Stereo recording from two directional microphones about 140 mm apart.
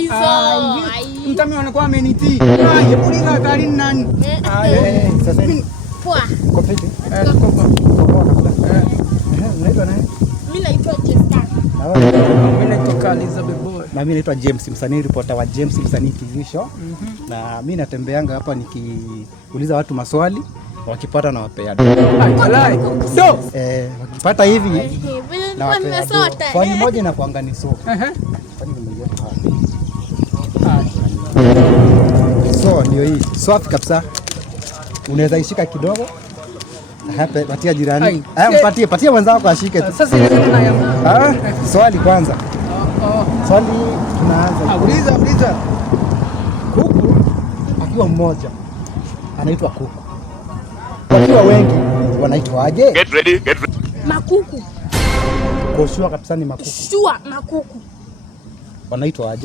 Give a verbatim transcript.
Mta miona kwa ameniti. Aye puliza tari nani. Aye sasa ni poa. Complete. Eh poa. Eh. Unaitwa nani? Mimi naitwa Jessica. Mimi naitwa Elizabeth Boy. Na mimi naitwa James, msanii reporter wa James Msanii T V Show. Mhm. Na mimi natembeanga hapa nikiuliza watu maswali, wakipata na wapea. Walai. So, eh wakipata hivi na wapea. Swali moja na kuangani so. Eh. Kwani mmoja hapa. So ndio hii. Swafi kabisa. Unaweza ishika kidogo. Hapa patia jirani. Eh mpatie, patia wenzako ashike tu. Sasa ah, swali kwanza. Oh, swali tunaanza. Uliza, uliza. Kuku akiwa mmoja anaitwa kuku. Wakiwa wengi wanaitwa aje? Get ready, get ready. Makuku. Kwa sure kabisa ni makuku. Sure makuku. Wanaitwa aje?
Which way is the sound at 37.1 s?
40° left (ahead or behind).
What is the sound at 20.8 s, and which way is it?
Speech, 45° left (ahead or behind).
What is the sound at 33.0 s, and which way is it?
Speech, 35° left (ahead or behind).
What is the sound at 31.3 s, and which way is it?
Music, centre (ahead or behind).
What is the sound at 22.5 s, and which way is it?
A man's voice, 35° left (ahead or behind).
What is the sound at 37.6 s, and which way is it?
A man's voice, 20° left (ahead or behind).